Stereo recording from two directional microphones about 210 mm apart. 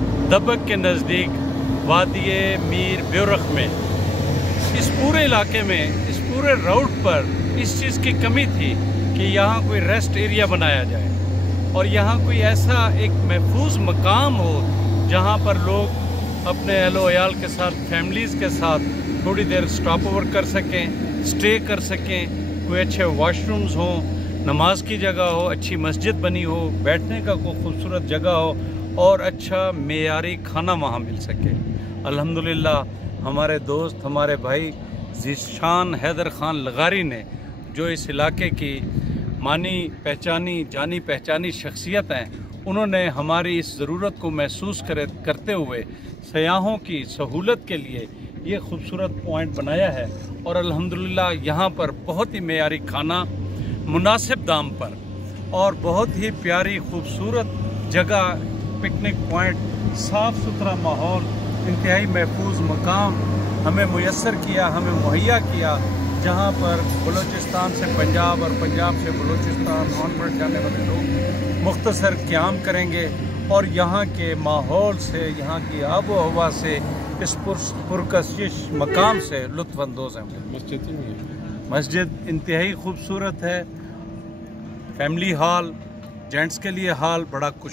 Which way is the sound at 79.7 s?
5° right (ahead or behind).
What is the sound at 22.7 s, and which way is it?
Speech, centre (ahead or behind).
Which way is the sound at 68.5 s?
50° left (ahead or behind).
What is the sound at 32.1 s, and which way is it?
Speech, 5° right (ahead or behind).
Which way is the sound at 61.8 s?
10° right (ahead or behind).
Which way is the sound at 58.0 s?
5° left (ahead or behind).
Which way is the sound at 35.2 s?
5° right (ahead or behind).